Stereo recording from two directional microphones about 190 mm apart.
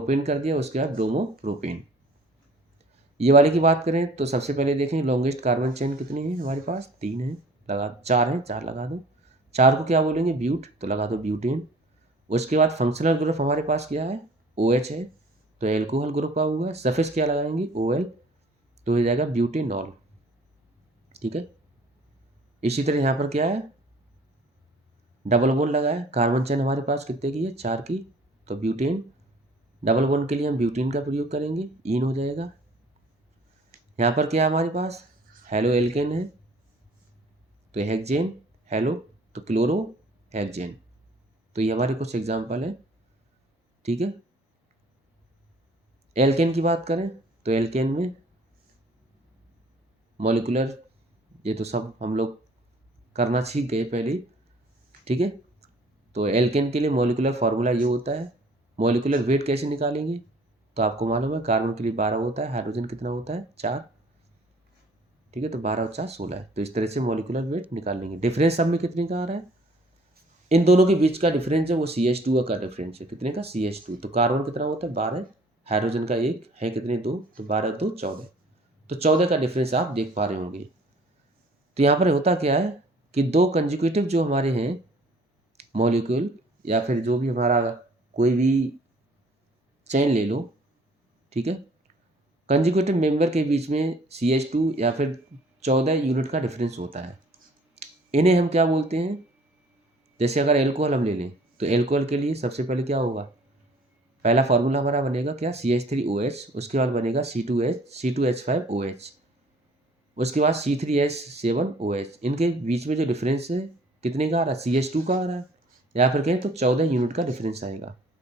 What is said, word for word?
Propane कर दिया, उसके बाद ब्रोमोप्रोपेन। ये वाले की बात करें तो सबसे पहले देखें लॉन्गेस्ट कार्बन चेन कितनी है हमारे पास, तीन है, लगा चार है, चार लगा दो। चार को क्या बोलेंगे, ब्यूट, तो लगा दो ब्यूटेन। उसके बाद फंक्शनल ग्रुप हमारे पास क्या है, ओ एच है, तो एल्कोहल ग्रुप का होगा। सफिक्स क्या लगाएंगे, ओ एल, तो हो जाएगा ब्यूटेनॉल। ठीक है, इसी तरह यहाँ पर क्या है, डबल बॉन्ड लगाया, कार्बन चेन हमारे पास कितने की है, चार की, तो ब्यूटेन, डबल बॉन्ड के लिए हम ब्यूटेन का प्रयोग करेंगे, इन हो जाएगा। यहाँ पर क्या है हमारे पास, हेलो एल्केन है, तो हेक्सेन, हेलो, तो क्लोरो हेक्सेन। तो ये हमारे कुछ एग्जाम्पल है। ठीक है, एल्केन की बात करें तो एल्केन में मॉलिक्यूलर, ये तो सब हम लोग करना सीख गए पहले। ठीक है, तो एल्केन के लिए मॉलिक्यूलर फार्मूला ये होता है। मॉलिक्यूलर वेट कैसे निकालेंगे, तो आपको मालूम है कार्बन के लिए बारह होता है, हाइड्रोजन कितना होता है, चार। ठीक है, तो बारह और चार सोलह है, तो इस तरह से मॉलिक्यूलर वेट निकाल लेंगे। डिफरेंस सब में कितने का आ रहा है, इन दोनों के बीच का डिफरेंस है वो सी एच टू का डिफरेंस है, कितने का, सी एच टू। तो कार्बन कितना होता है, बारह, हाइड्रोजन का एक है, कितने, दो, तो बारह दो चौदह, तो चौदह का डिफरेंस आप देख पा रहे होंगे। तो यहाँ पर होता क्या है कि दो कंजुगेटिव जो हमारे हैं मॉलिक्यूल, या फिर जो भी हमारा कोई भी चेन ले लो, ठीक है, कंजुगेटिव मेंबर के बीच में सी एच टू या फिर चौदह यूनिट का डिफरेंस होता है। इन्हें हम क्या बोलते हैं, जैसे अगर एल्कोहल हम ले लें तो एल्कोहल के लिए सबसे पहले क्या होगा, पहला फार्मूला हमारा बनेगा क्या, C H three O H, उसके बाद बनेगा सी to H, C to H five O H, उसके बाद सी three H seven O H. इनके बीच में जो डिफरेंस है कितने का आ रहा है, सी एच टू का आ रहा है, या फिर कहें तो चौदह यूनिट का डिफरेंस आएगा।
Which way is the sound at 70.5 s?
35° right (ahead or behind).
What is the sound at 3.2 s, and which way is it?
Speech, 35° right (ahead or behind).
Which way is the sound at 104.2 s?
35° right (ahead or behind).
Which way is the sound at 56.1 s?
35° right (ahead or behind).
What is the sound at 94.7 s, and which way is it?
Speech, 35° right (ahead or behind).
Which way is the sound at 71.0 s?
30° right (ahead or behind).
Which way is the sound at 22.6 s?
35° right (ahead or behind).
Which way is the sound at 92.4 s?
35° right (ahead or behind).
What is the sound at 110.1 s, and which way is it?
Speech, 35° right (ahead or behind).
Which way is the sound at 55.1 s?
30° right (ahead or behind).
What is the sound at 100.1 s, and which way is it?
Speech, 35° right (ahead or behind).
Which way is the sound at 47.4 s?
35° right (ahead or behind).